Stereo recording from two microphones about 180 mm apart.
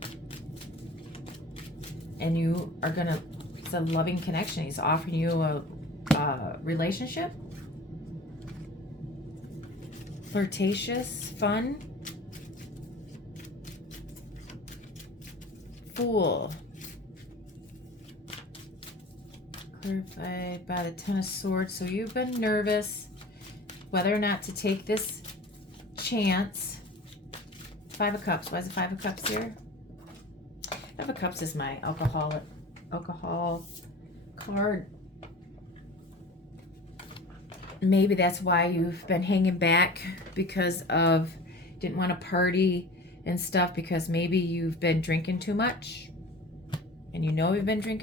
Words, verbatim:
And you are going to, it's a loving connection. He's offering you a, a relationship. Flirtatious, fun. Fool. Clarified by the Ten of Swords. So you've been nervous whether or not to take this chance. Five of Cups. Why is the Five of Cups here? Five of Cups is my alcohol, alcohol card. Maybe that's why you've been hanging back, because of didn't want to party and stuff, because maybe you've been drinking too much and you know you've been drinking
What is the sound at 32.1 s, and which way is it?
A woman's voice, 80° left.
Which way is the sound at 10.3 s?
75° left (ahead or behind).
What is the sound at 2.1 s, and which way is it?
Speech, 60° left (ahead or behind).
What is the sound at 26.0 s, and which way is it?
Speech, 65° left (ahead or behind).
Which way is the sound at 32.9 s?
65° left (ahead or behind).